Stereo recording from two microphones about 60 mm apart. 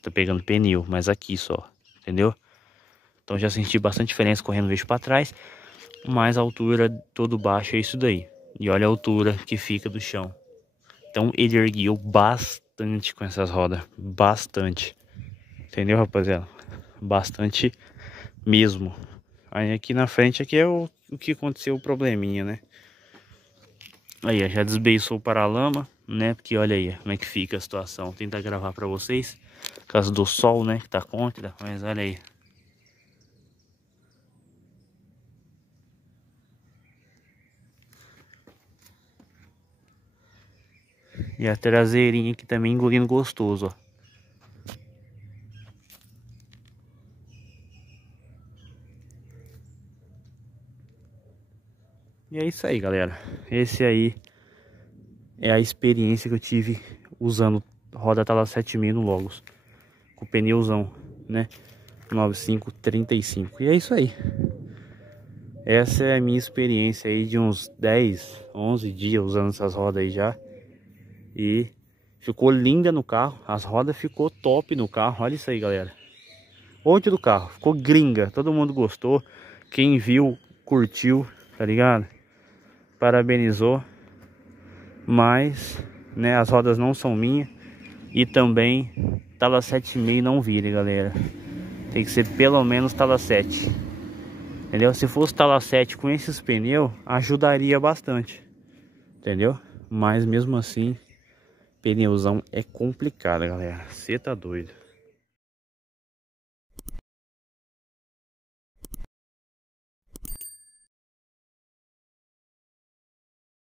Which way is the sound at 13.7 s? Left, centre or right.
Centre.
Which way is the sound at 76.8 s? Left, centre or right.
Right.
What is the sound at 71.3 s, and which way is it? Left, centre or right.
Speech, right.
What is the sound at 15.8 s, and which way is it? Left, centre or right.
Speech, centre.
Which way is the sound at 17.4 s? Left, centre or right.
Centre.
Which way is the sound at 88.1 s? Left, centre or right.
Right.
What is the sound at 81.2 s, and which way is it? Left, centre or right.
Speech, right.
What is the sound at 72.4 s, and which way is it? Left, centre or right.
Speech, right.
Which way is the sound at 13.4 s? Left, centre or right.
Centre.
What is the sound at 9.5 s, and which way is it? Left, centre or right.
Speech, centre.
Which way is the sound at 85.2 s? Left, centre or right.
Right.